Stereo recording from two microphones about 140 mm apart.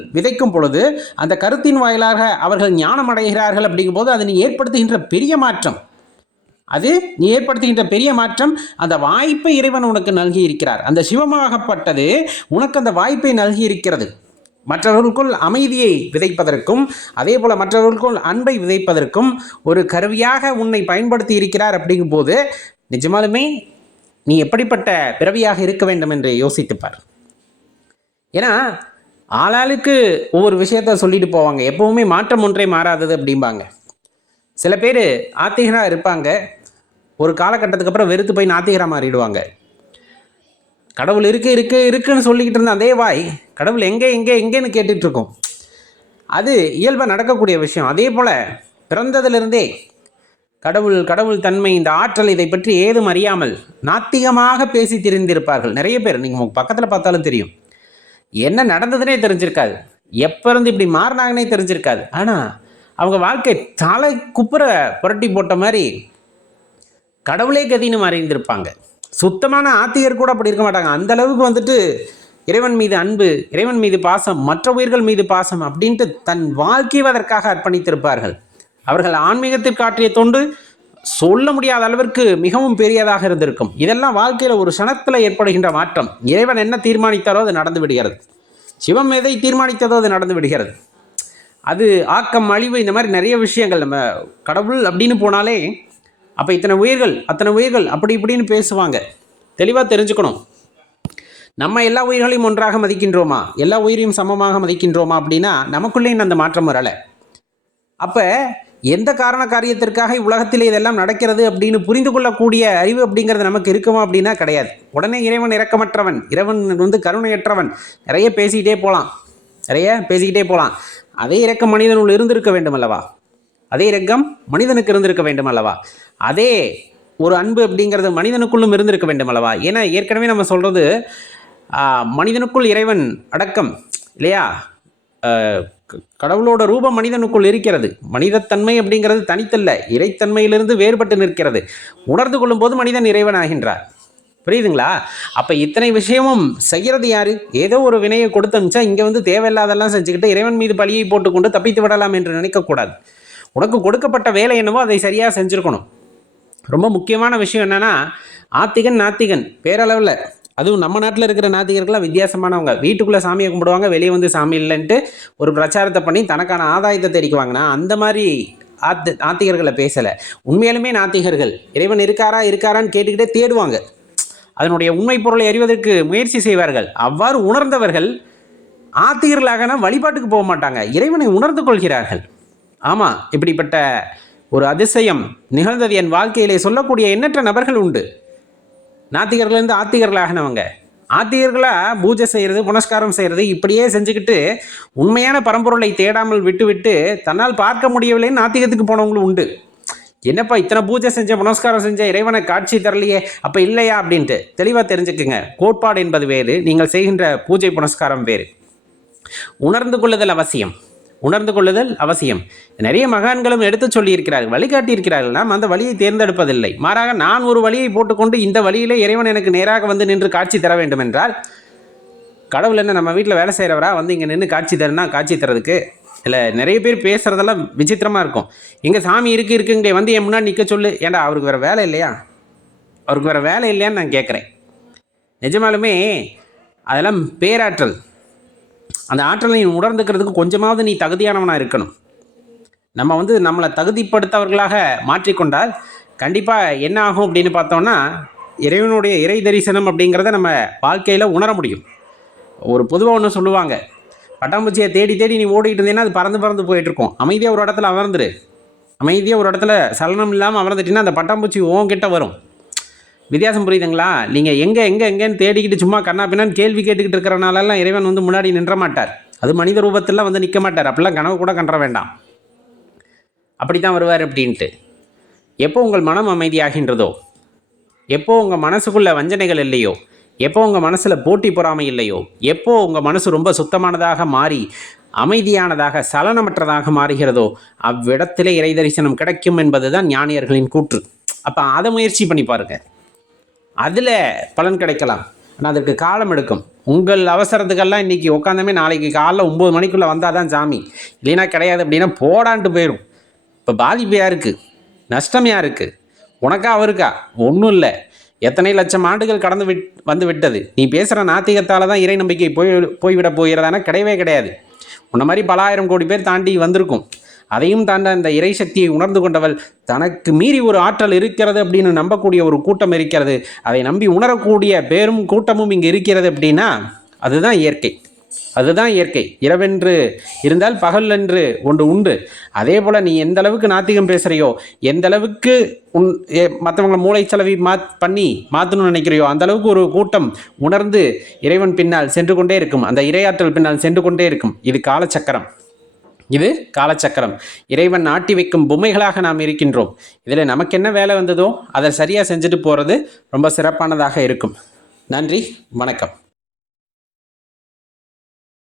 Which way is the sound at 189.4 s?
30° left (ahead or behind).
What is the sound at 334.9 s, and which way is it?
Speech, 5° right (ahead or behind).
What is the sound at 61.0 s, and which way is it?
A man's voice, 30° left (ahead or behind).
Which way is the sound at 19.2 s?
20° left (ahead or behind).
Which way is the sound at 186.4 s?
25° left (ahead or behind).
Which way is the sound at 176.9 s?
25° left (ahead or behind).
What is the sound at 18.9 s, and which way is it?
Speech, 30° left (ahead or behind).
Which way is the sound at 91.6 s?
15° left (ahead or behind).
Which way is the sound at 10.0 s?
50° left (ahead or behind).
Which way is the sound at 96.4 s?
15° left (ahead or behind).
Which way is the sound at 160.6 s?
50° left (ahead or behind).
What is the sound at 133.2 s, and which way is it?
A man's voice, 20° left (ahead or behind).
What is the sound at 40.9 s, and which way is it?
A man's voice, 10° left (ahead or behind).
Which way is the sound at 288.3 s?
10° left (ahead or behind).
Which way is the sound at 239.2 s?
25° left (ahead or behind).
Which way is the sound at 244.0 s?
10° left (ahead or behind).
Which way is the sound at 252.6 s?
20° left (ahead or behind).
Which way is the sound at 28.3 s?
20° left (ahead or behind).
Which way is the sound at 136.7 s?
10° left (ahead or behind).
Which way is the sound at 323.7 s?
10° left (ahead or behind).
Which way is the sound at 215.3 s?
20° left (ahead or behind).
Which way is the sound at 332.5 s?
5° right (ahead or behind).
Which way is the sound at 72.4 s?
20° left (ahead or behind).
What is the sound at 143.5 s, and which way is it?
Speech, 15° left (ahead or behind).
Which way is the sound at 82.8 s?
20° left (ahead or behind).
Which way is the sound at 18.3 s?
15° left (ahead or behind).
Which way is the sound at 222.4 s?
10° left (ahead or behind).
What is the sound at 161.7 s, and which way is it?
Speech, 25° left (ahead or behind).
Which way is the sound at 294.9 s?
20° left (ahead or behind).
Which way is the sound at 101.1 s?
Centre (ahead or behind).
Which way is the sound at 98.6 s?
35° left (ahead or behind).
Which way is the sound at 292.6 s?
15° left (ahead or behind).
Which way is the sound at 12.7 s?
25° left (ahead or behind).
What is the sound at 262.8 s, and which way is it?
Computer keyboard, centre (ahead or behind).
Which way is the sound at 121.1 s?
35° left (ahead or behind).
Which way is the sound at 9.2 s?
50° left (ahead or behind).